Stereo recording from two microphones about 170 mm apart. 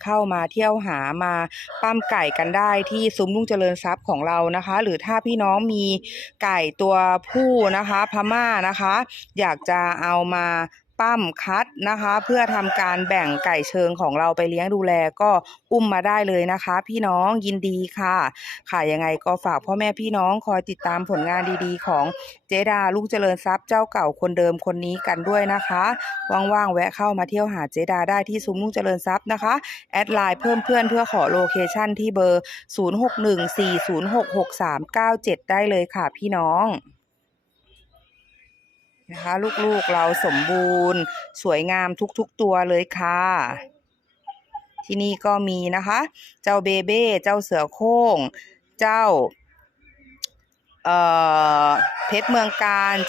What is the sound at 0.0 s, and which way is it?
Speech, centre (ahead or behind).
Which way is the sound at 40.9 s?
5° right (ahead or behind).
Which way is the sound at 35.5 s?
5° left (ahead or behind).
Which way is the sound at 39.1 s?
Centre (ahead or behind).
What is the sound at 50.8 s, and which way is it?
Speech, centre (ahead or behind).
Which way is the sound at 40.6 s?
15° left (ahead or behind).